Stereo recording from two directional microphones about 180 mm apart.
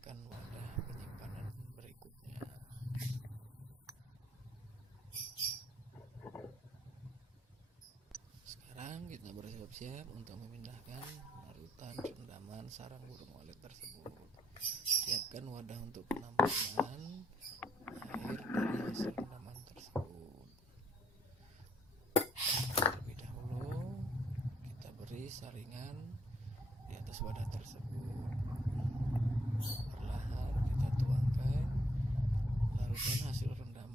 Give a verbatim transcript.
Siapkan wadah penyimpanan berikutnya. Sekarang kita bersiap-siap untuk memindahkan larutan rendaman sarang burung walet tersebut. Siapkan wadah untuk penampungan air dari hasil rendaman tersebut. Terlebih dahulu kita beri saringan di atas wadah tersebut. Perlahan kita tuangkan larutan hasil rendaman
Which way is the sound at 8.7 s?
40° right (ahead or behind).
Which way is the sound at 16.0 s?
10° left (ahead or behind).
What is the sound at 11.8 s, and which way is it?
Speech, 40° right (ahead or behind).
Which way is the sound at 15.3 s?
40° right (ahead or behind).